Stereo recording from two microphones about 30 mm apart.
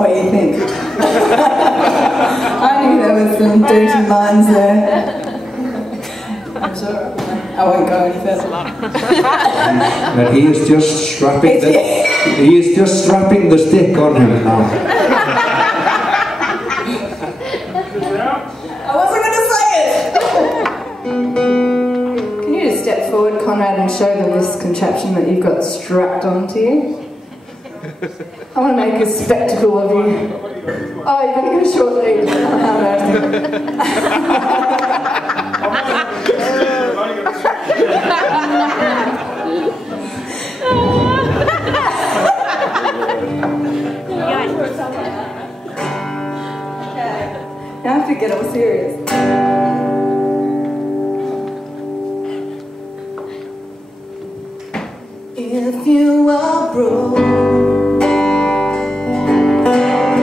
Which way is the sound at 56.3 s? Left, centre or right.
Centre.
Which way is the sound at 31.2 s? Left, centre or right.
Centre.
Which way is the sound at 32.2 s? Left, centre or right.
Centre.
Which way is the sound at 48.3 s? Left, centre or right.
Centre.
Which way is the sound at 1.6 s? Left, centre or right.
Centre.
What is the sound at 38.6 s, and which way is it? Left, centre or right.
Chatter, centre.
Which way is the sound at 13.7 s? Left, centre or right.
Centre.